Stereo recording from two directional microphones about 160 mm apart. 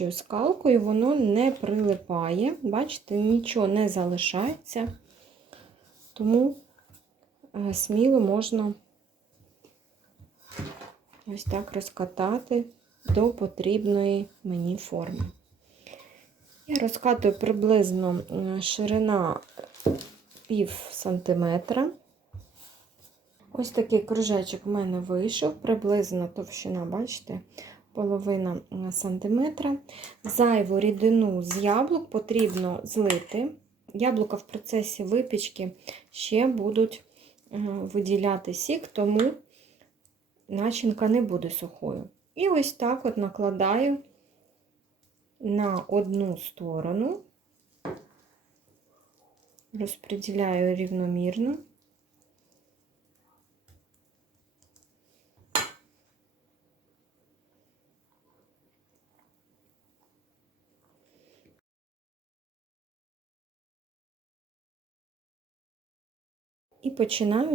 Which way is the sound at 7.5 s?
40° right (ahead or behind).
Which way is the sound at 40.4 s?
45° right (ahead or behind).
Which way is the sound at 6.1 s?
35° right (ahead or behind).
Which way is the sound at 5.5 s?
35° right (ahead or behind).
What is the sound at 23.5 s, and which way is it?
Speech, 20° right (ahead or behind).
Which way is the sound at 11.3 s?
40° right (ahead or behind).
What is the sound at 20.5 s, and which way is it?
Speech, 35° right (ahead or behind).